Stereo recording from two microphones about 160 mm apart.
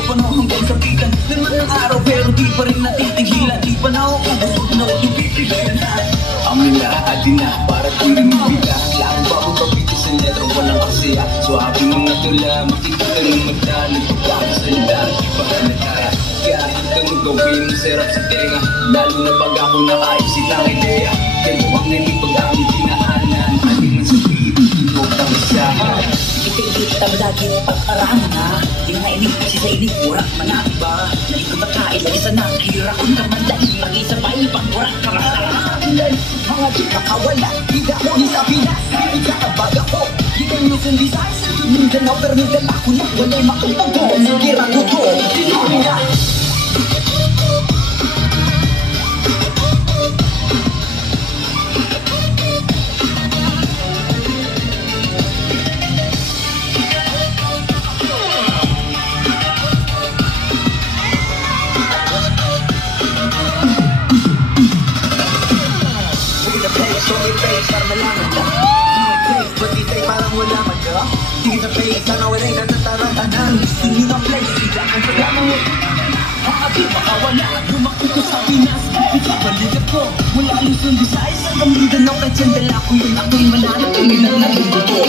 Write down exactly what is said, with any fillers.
Pano hanggang sa pikan naman ng araw, pero di pa rin natitigila. Di pa nauubos, no, lupipigilan na ang lahat na para di rin bigla. Lang bago pagpiti sa letra, walang kasaya. So aking mga tula, makikita ng mata, nagpapakit sa lahat, di pa halata. Kahit ang gawin, masarap sa tenga, lalo na pag ako nakaisip ng ideya. Kaya ang nalipag ang tinahanan, alin man sa piit, inog ang isa. Ikikit tabdagi pagkaraan na, di nga inig kasi sa inig, warak manaba. Nalikabakain, lagi sa nakira kung naman dahil mag-isabay, pang warak karakaran. Mga di makawala, higa mo ni sa Pinas, hindi ka kabaga ko. Gitang Luzon, Visayas, Mindanao, pero Mindanao ako na wala'y makapagpo. Kira ko to, tinuloy na. Para malaman ka, place, pati tayo parang wala man ka. Sige sa place, sana wala'y natataratanan. Gusto nyo ng place, higaan sa lamang mo. Maabi makawala, lumakito sa Pinas. Ipabalikat ko, mula Luzon, Visayas hanggang Mindanao. Kahit sandala ko yun, ako'y mananap, umilang na luto.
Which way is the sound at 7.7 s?
30° right (ahead or behind).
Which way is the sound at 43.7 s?
30° right (ahead or behind).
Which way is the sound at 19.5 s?
30° right (ahead or behind).